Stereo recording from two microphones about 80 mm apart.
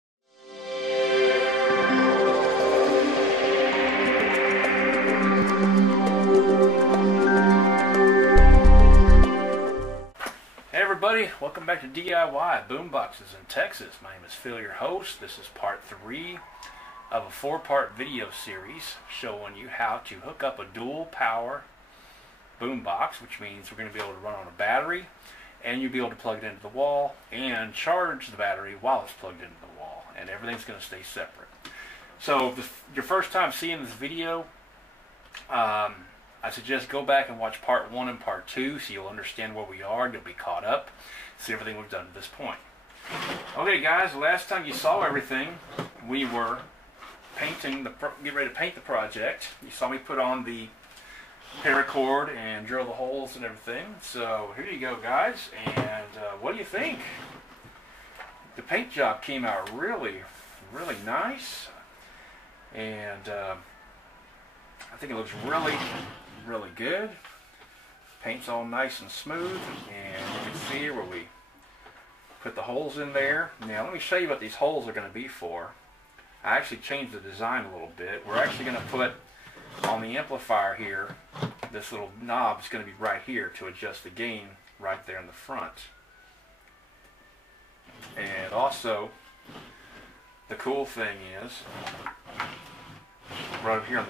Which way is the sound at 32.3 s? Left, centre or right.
Centre.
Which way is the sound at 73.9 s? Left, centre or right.
Left.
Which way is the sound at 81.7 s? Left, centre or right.
Centre.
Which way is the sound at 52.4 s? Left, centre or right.
Left.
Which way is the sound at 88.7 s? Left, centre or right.
Centre.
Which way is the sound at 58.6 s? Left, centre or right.
Centre.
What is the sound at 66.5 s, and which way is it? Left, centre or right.
Speech, centre.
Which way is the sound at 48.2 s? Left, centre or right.
Left.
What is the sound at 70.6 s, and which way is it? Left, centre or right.
Speech, centre.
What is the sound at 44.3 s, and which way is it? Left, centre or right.
Speech, centre.